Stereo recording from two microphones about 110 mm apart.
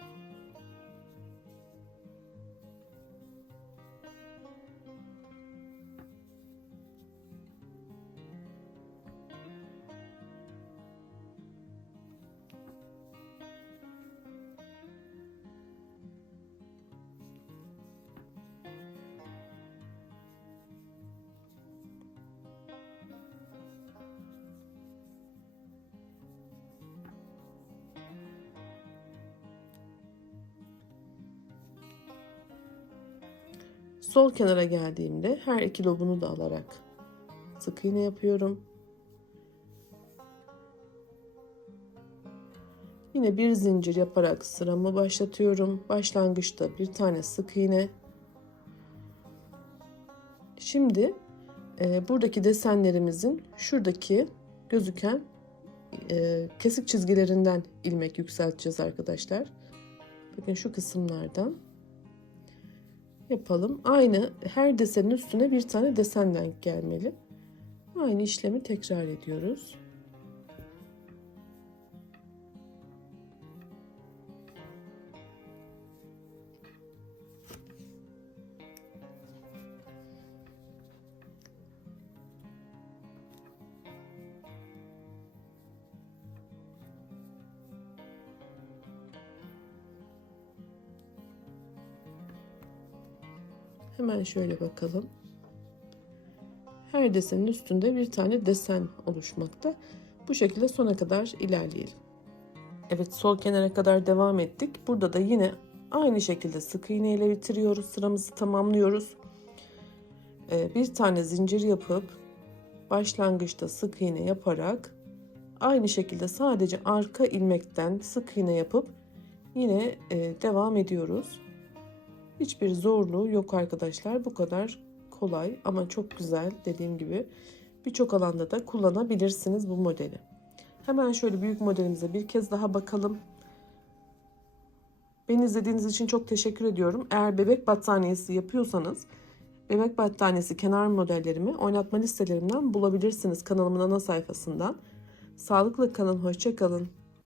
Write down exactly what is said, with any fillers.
Sol kenara geldiğimde her iki lobunu da alarak sık iğne yapıyorum. Yine bir zincir yaparak sıramı başlatıyorum. Başlangıçta bir tane sık iğne. Şimdi e, buradaki desenlerimizin şuradaki gözüken e, kesik çizgilerinden ilmek yükselteceğiz arkadaşlar. Bakın şu kısımlardan yapalım. Aynı her desenin üstüne bir tane desenden gelmeli. Aynı işlemi tekrar ediyoruz. Hemen şöyle bakalım. Her desenin üstünde bir tane desen oluşmakta. Bu şekilde sona kadar ilerleyelim. Evet, sol kenara kadar devam ettik. Burada da yine aynı şekilde sık iğne ile bitiriyoruz. Sıramızı tamamlıyoruz. Bir tane zincir yapıp başlangıçta sık iğne yaparak aynı şekilde sadece arka ilmekten sık iğne yapıp yine devam ediyoruz. Hiçbir zorluğu yok arkadaşlar. Bu kadar kolay ama çok güzel. Dediğim gibi birçok alanda da kullanabilirsiniz bu modeli. Hemen şöyle büyük modelimize bir kez daha bakalım. Beni izlediğiniz için çok teşekkür ediyorum. Eğer bebek battaniyesi yapıyorsanız bebek battaniyesi kenar modellerimi oynatma listelerimden bulabilirsiniz kanalımın ana sayfasından. Sağlıkla kalın, hoşça kalın.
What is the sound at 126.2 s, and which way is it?
Speech, 30° left (ahead or behind).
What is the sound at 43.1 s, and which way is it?
A woman's voice, 40° left (ahead or behind).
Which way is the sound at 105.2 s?
25° left (ahead or behind).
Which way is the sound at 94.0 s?
45° left (ahead or behind).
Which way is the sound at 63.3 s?
40° left (ahead or behind).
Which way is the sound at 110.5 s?
30° left (ahead or behind).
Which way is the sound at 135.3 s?
25° left (ahead or behind).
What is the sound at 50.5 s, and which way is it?
A woman's voice, 35° left (ahead or behind).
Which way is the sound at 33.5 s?
35° left (ahead or behind).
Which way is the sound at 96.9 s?
45° left (ahead or behind).